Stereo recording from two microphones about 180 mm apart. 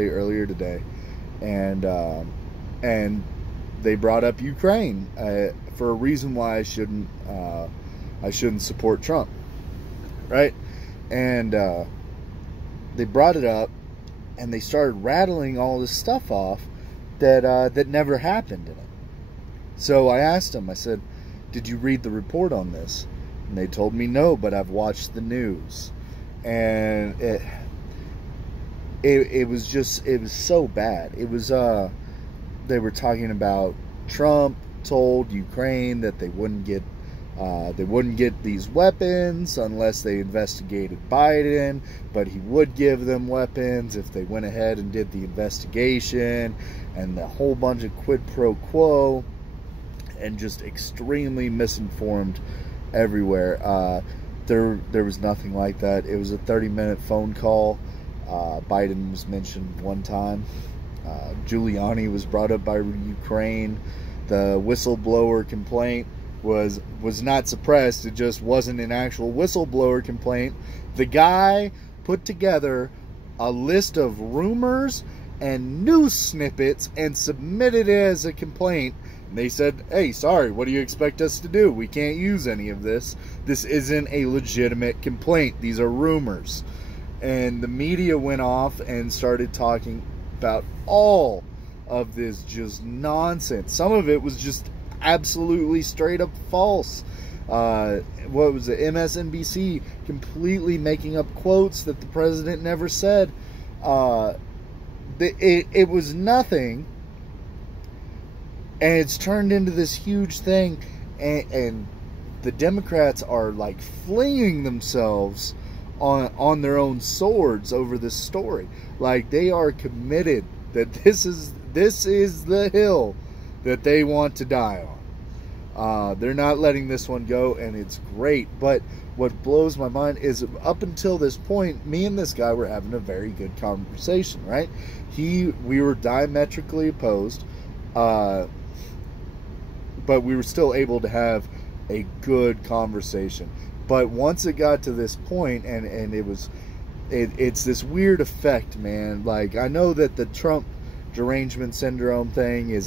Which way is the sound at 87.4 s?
5° left (ahead or behind).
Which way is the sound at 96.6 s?
30° left (ahead or behind).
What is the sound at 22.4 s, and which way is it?
Speech, 5° left (ahead or behind).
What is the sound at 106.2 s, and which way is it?
Speech, 5° left (ahead or behind).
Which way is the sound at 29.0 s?
10° left (ahead or behind).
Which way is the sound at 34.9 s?
5° left (ahead or behind).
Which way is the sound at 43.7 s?
5° left (ahead or behind).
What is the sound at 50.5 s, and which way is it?
Speech, 10° left (ahead or behind).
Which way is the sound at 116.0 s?
5° left (ahead or behind).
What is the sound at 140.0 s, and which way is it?
Speech, 5° left (ahead or behind).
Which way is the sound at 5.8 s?
25° left (ahead or behind).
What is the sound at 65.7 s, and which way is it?
Speech, centre (ahead or behind).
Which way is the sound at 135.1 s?
5° left (ahead or behind).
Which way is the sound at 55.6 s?
5° left (ahead or behind).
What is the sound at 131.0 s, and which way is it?
Speech, 5° left (ahead or behind).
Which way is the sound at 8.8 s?
5° left (ahead or behind).